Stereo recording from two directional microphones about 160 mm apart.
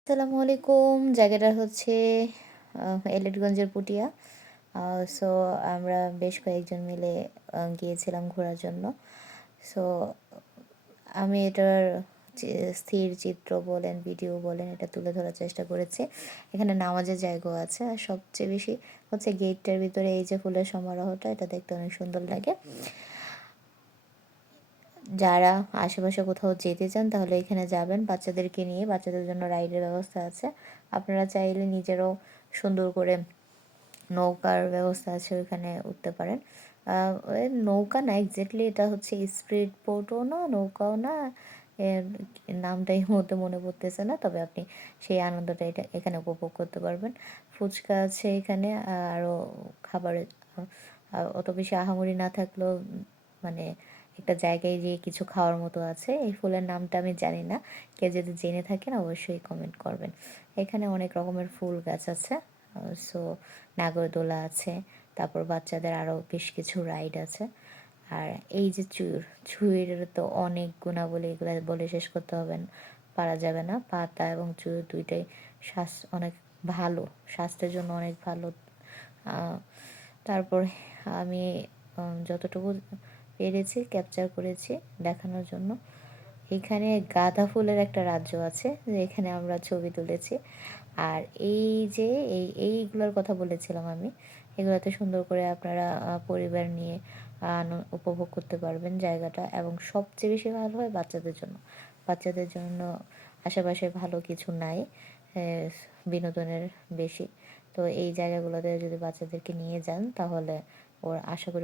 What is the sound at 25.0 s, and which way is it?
Speech, 20° right (ahead or behind).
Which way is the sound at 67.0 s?
15° right (ahead or behind).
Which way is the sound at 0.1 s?
20° right (ahead or behind).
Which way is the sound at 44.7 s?
15° right (ahead or behind).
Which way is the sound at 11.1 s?
20° right (ahead or behind).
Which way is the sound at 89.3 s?
10° right (ahead or behind).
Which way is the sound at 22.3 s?
20° right (ahead or behind).